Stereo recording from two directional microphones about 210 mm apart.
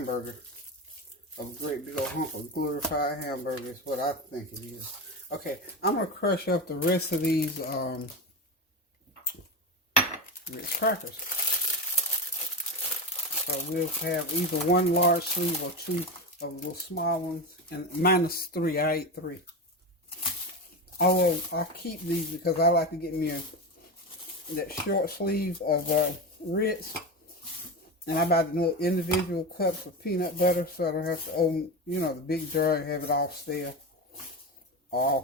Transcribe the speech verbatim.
Hamburger. A great big old hunk of glorified hamburger is what I think it is. Okay, I'm going to crush up the rest of these um, Ritz crackers. So we'll have either one large sleeve or two of the little small ones. And minus three, I ate three. Although I keep these because I like to get me a, that short sleeve of uh, Ritz. And I buy the little individual cups of peanut butter so I don't have to open, you know, the big jar and have it all stale. All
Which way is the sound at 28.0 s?
50° left (ahead or behind).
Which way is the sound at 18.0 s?
45° left (ahead or behind).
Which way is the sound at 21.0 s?
50° left (ahead or behind).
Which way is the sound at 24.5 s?
45° left (ahead or behind).